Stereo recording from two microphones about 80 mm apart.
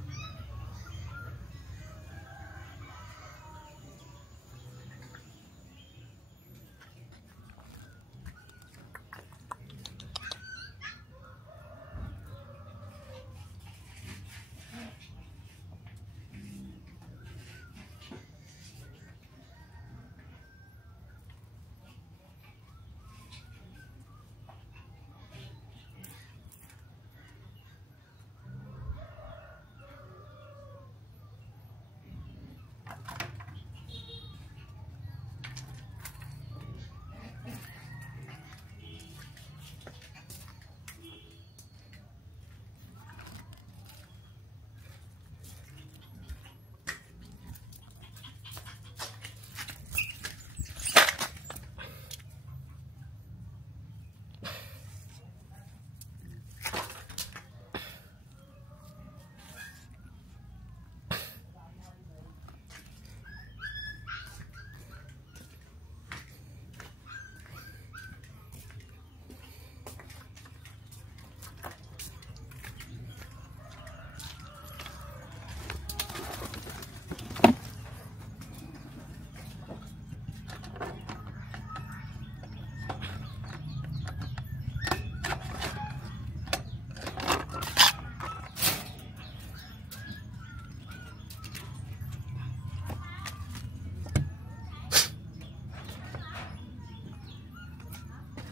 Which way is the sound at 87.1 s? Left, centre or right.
Centre.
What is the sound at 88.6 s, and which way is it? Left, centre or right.
Vehicle, centre.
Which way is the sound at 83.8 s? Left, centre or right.
Centre.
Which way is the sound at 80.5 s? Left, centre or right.
Right.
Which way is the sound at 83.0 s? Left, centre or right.
Right.